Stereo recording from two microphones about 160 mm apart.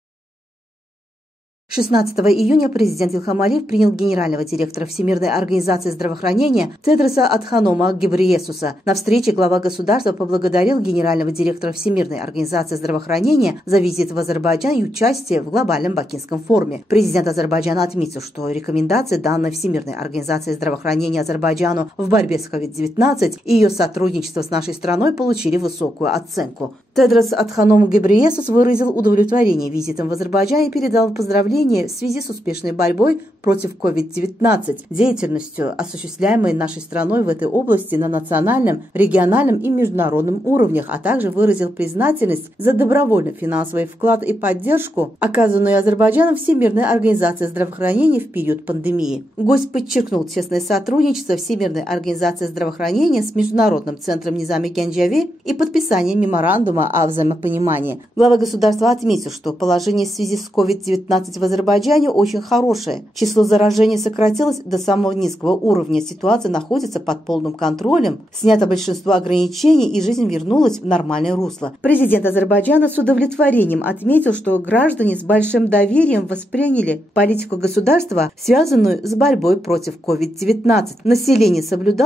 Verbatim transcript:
шестнадцатого июня президент Ильхам Алиев принял генерального директора Всемирной организации здравоохранения Тедроса Адханома Гебрейесуса. На встрече глава государства поблагодарил генерального директора Всемирной организации здравоохранения за визит в Азербайджан и участие в глобальном Бакинском форуме. Президент Азербайджана отметил, что рекомендации, данные Всемирной организации здравоохранения Азербайджану в борьбе с ковид девятнадцать и ее сотрудничество с нашей страной получили высокую оценку. Тедрос Адханом Гебрейесус выразил удовлетворение визитом в Азербайджан и передал поздравления в связи с успешной борьбой против ковид девятнадцать, деятельностью, осуществляемой нашей страной в этой области на национальном, региональном и международном уровнях, а также выразил признательность за добровольный финансовый вклад и поддержку, оказанную Азербайджаном Всемирной организации здравоохранения в период пандемии. Гость подчеркнул тесное сотрудничество Всемирной организации здравоохранения с Международным центром Низами Генджави и подписание меморандума о взаимопонимании. Глава государства отметил, что положение в связи с ковид девятнадцать в Азербайджане очень хорошее. Число заражений сократилось до самого низкого уровня. Ситуация находится под полным контролем. Снято большинство ограничений и жизнь вернулась в нормальное русло. Президент Азербайджана с удовлетворением отметил, что граждане с большим доверием восприняли политику государства, связанную с борьбой против ковид девятнадцать. Население соблюдало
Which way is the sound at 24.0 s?
5° right (ahead or behind).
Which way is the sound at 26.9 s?
Centre (ahead or behind).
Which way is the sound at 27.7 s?
60° left (ahead or behind).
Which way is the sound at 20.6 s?
Centre (ahead or behind).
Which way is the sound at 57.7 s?
15° right (ahead or behind).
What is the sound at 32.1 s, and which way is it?
Speech, 75° left (ahead or behind).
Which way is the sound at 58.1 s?
Centre (ahead or behind).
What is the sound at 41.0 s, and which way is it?
A woman's voice, 10° right (ahead or behind).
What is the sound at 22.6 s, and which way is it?
A woman's voice, 40° left (ahead or behind).